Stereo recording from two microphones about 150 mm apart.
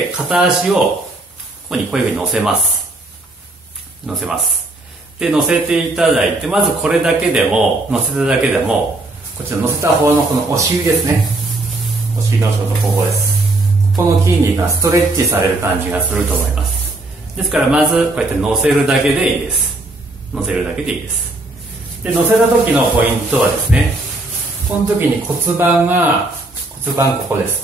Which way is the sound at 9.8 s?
20° right (ahead or behind).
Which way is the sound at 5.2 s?
5° right (ahead or behind).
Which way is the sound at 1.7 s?
5° right (ahead or behind).